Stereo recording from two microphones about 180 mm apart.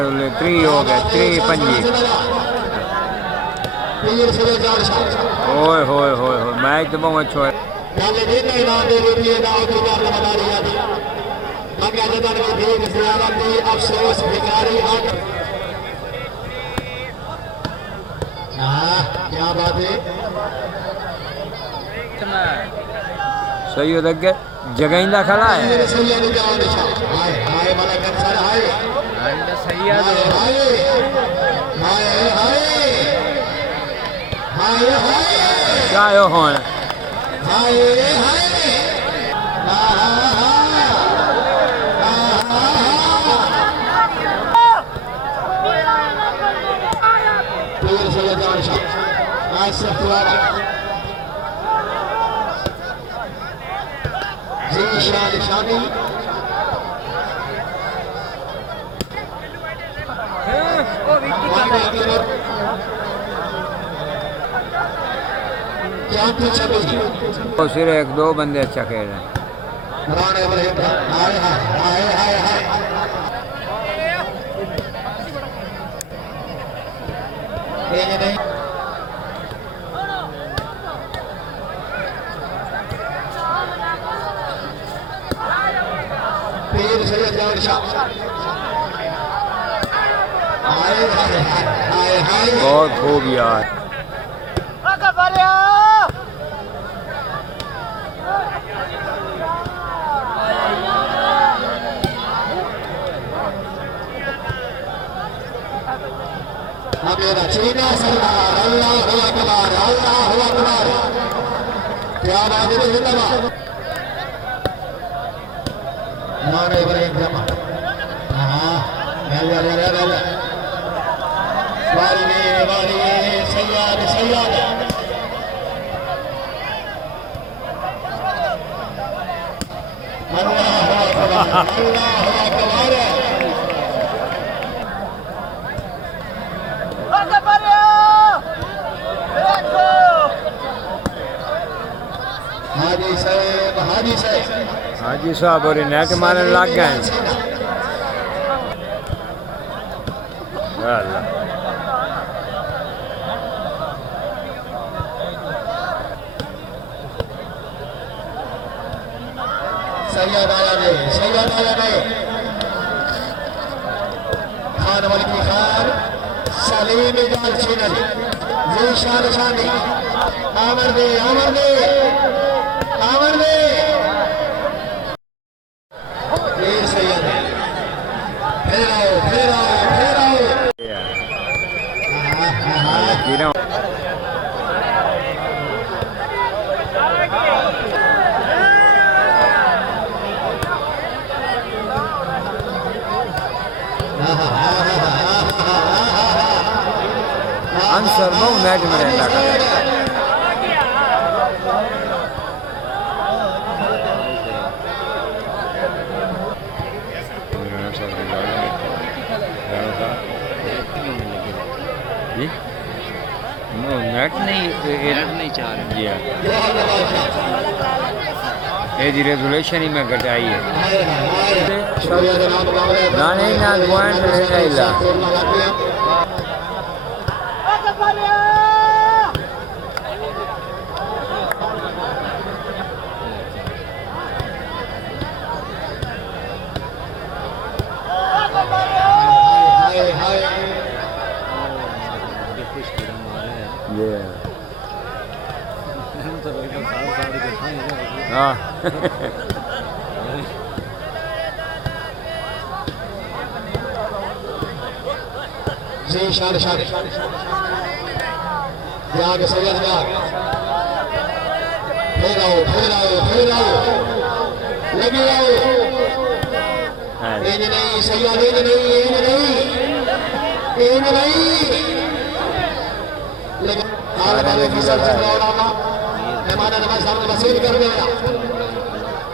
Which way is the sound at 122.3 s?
50° right (ahead or behind).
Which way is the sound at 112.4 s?
50° right (ahead or behind).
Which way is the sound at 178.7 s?
45° right (ahead or behind).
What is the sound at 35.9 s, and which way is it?
Speech, 5° left (ahead or behind).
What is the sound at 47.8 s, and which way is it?
Speech, 50° right (ahead or behind).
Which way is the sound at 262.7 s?
45° right (ahead or behind).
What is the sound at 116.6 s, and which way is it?
A man's voice, 50° right (ahead or behind).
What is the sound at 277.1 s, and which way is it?
Speech, 30° right (ahead or behind).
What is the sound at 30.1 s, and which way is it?
A man's voice, 50° right (ahead or behind).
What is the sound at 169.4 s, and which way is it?
A man's voice, 55° right (ahead or behind).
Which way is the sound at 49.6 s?
50° right (ahead or behind).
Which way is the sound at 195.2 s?
35° right (ahead or behind).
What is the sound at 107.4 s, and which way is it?
Speech, 50° right (ahead or behind).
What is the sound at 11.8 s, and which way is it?
A man's voice, 45° right (ahead or behind).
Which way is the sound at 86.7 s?
45° right (ahead or behind).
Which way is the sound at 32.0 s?
50° right (ahead or behind).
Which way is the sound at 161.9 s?
45° right (ahead or behind).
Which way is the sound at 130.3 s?
45° right (ahead or behind).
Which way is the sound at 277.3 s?
45° right (ahead or behind).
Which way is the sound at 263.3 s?
30° right (ahead or behind).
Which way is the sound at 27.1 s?
50° right (ahead or behind).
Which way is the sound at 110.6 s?
45° right (ahead or behind).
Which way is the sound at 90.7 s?
45° right (ahead or behind).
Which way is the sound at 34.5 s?
45° right (ahead or behind).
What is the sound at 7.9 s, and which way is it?
A man's voice, 50° right (ahead or behind).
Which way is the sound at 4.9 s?
25° right (ahead or behind).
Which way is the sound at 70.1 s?
50° right (ahead or behind).